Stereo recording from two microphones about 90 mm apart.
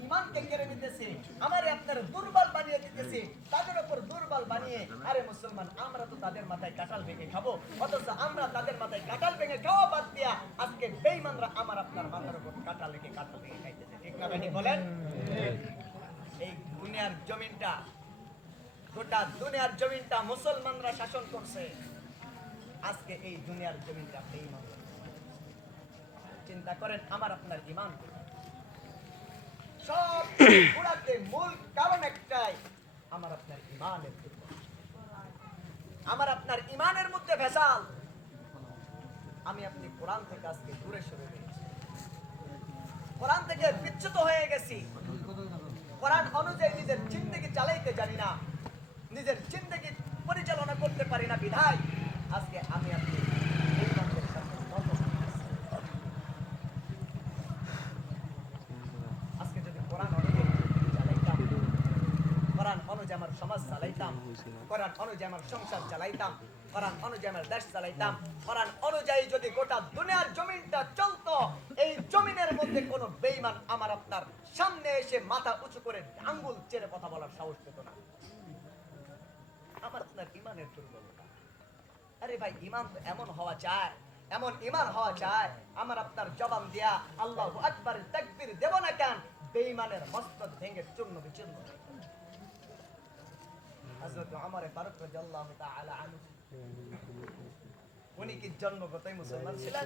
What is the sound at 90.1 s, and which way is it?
Speech, 30° right (ahead or behind).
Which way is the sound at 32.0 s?
20° right (ahead or behind).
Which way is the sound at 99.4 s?
35° right (ahead or behind).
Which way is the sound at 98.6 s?
20° right (ahead or behind).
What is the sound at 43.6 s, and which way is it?
A man's voice, 10° right (ahead or behind).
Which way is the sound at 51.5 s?
30° right (ahead or behind).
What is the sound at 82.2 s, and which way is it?
A man's voice, 15° right (ahead or behind).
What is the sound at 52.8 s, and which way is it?
Vehicle, 5° left (ahead or behind).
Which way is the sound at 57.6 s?
40° left (ahead or behind).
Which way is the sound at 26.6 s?
25° right (ahead or behind).